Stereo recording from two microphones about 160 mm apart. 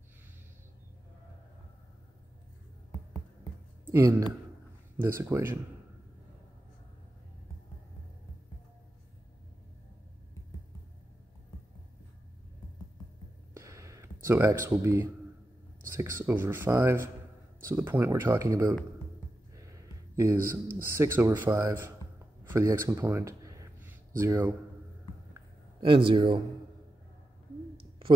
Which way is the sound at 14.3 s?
20° right (ahead or behind).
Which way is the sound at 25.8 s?
30° right (ahead or behind).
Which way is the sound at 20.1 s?
15° right (ahead or behind).